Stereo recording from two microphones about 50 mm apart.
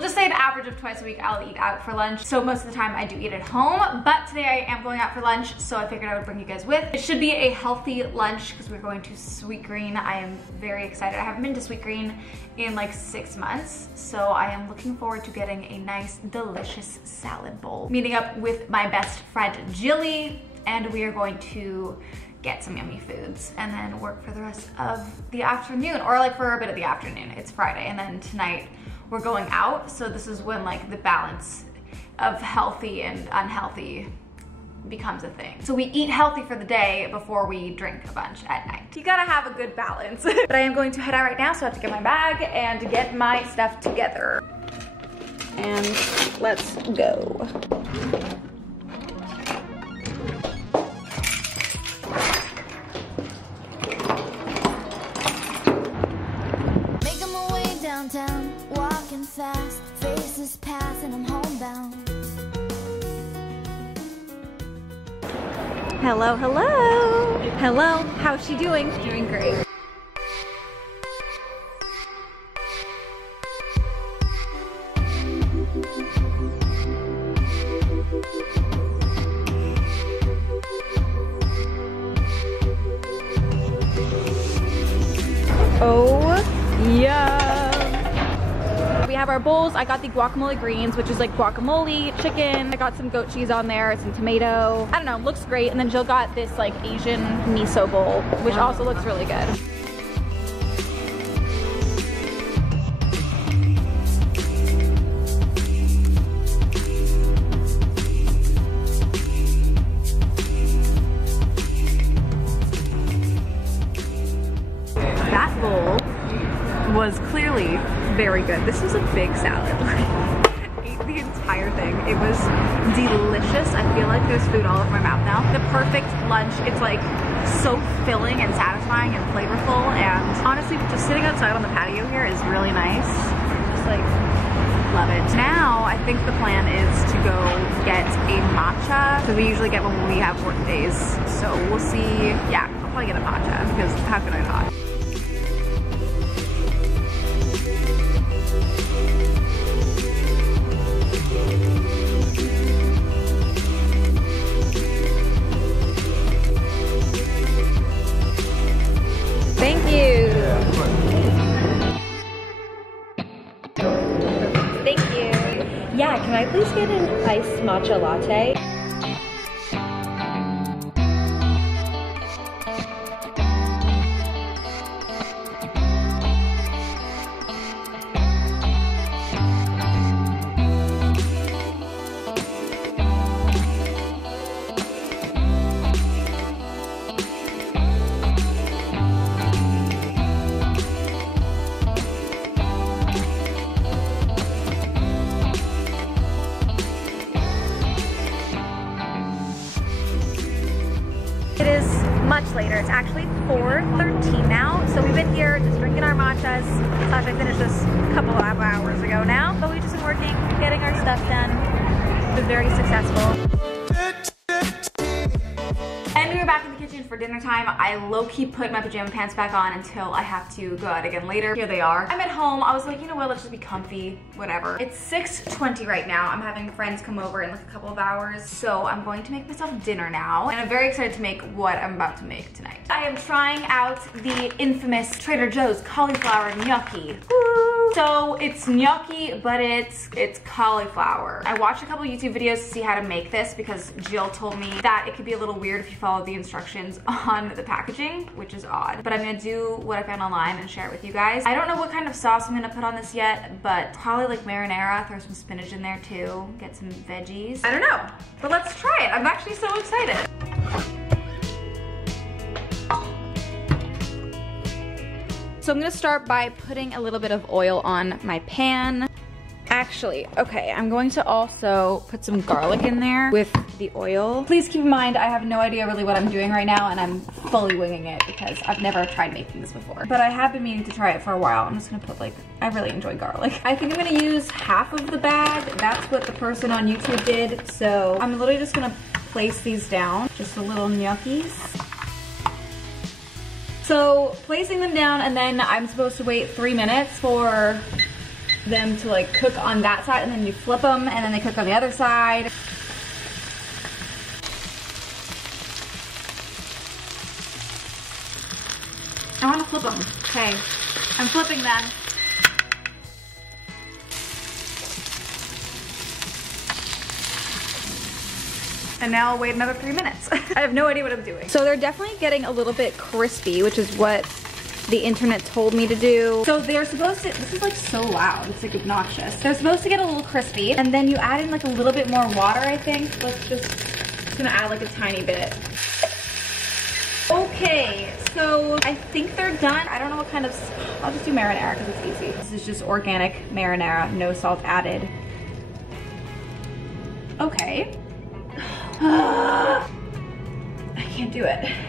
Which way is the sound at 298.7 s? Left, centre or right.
Left.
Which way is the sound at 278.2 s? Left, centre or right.
Right.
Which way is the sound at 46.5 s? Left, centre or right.
Centre.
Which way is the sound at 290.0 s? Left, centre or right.
Left.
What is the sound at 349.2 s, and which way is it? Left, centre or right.
A woman's voice, left.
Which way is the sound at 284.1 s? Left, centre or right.
Left.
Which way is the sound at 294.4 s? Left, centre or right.
Centre.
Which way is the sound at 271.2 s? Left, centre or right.
Right.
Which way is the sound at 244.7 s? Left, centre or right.
Centre.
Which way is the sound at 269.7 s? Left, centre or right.
Centre.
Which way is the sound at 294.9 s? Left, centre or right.
Left.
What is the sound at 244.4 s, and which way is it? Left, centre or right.
A woman's voice, centre.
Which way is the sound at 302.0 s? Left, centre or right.
Centre.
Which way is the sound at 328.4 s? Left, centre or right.
Left.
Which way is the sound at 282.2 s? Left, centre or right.
Centre.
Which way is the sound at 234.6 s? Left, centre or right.
Centre.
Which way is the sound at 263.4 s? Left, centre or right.
Centre.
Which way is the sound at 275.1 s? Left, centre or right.
Centre.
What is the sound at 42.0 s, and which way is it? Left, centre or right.
A woman's voice, centre.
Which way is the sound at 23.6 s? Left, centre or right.
Centre.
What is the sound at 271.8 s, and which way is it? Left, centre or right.
Speech, centre.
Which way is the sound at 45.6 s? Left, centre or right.
Centre.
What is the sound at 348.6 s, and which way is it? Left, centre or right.
Music, left.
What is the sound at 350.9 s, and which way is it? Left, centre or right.
Music, centre.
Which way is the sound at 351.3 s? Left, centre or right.
Centre.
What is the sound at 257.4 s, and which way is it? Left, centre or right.
A woman's voice, centre.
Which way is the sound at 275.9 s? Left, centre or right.
Left.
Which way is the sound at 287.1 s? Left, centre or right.
Left.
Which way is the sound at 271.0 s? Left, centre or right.
Centre.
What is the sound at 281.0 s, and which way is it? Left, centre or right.
A woman's voice, centre.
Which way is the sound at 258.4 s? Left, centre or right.
Centre.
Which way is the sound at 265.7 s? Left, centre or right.
Centre.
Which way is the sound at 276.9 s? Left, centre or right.
Centre.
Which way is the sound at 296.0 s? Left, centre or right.
Centre.